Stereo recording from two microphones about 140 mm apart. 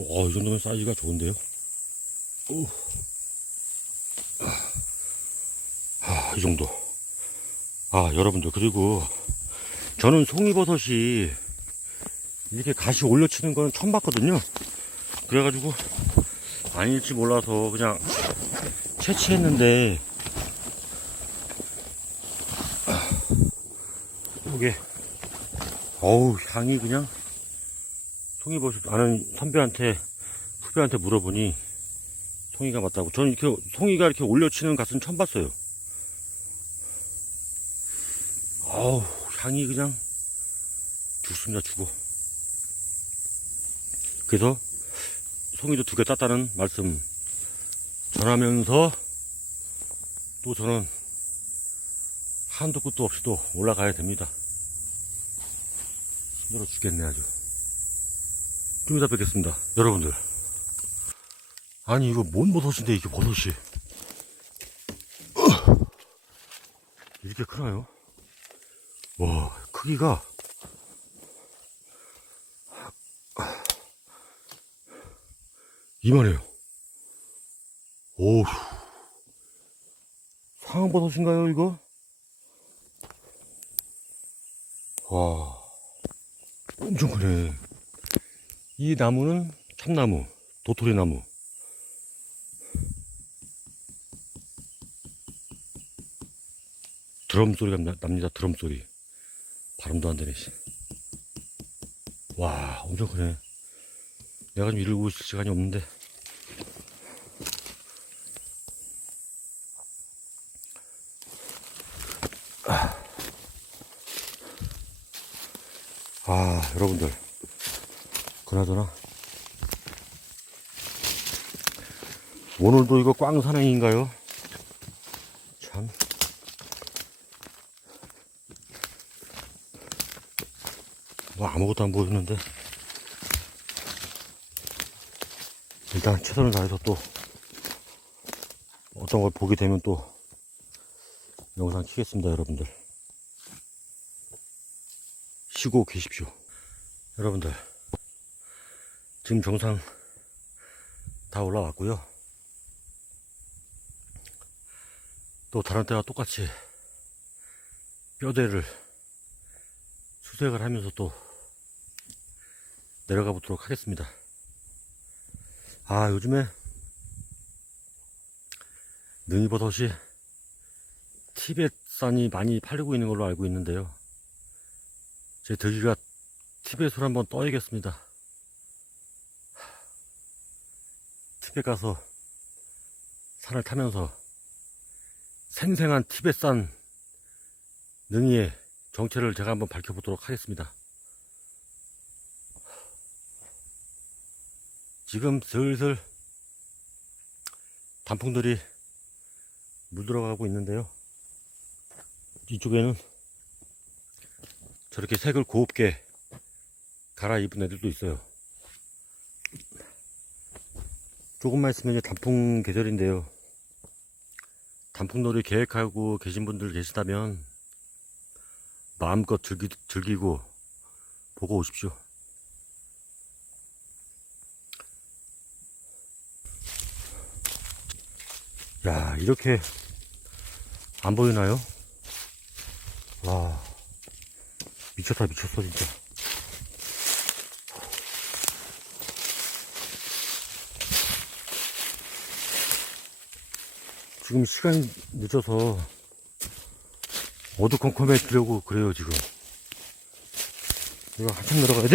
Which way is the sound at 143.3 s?
5° left (ahead or behind).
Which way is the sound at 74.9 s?
Centre (ahead or behind).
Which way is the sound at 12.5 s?
10° right (ahead or behind).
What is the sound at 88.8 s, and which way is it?
Speech, 5° left (ahead or behind).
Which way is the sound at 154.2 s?
5° left (ahead or behind).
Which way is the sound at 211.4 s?
25° left (ahead or behind).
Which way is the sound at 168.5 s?
15° left (ahead or behind).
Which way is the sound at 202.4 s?
45° left (ahead or behind).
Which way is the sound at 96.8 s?
Centre (ahead or behind).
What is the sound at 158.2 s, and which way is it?
Speech, 5° left (ahead or behind).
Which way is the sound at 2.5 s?
55° right (ahead or behind).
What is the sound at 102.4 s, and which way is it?
Speech, 5° right (ahead or behind).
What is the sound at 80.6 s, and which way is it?
Speech, 20° right (ahead or behind).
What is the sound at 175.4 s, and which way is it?
Speech, 10° left (ahead or behind).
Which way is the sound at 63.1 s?
10° left (ahead or behind).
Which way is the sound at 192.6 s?
Centre (ahead or behind).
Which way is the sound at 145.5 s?
Centre (ahead or behind).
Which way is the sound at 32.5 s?
Centre (ahead or behind).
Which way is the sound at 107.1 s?
15° left (ahead or behind).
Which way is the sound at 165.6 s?
15° left (ahead or behind).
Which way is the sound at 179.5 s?
5° left (ahead or behind).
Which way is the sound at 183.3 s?
10° left (ahead or behind).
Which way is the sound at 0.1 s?
55° right (ahead or behind).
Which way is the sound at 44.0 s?
Centre (ahead or behind).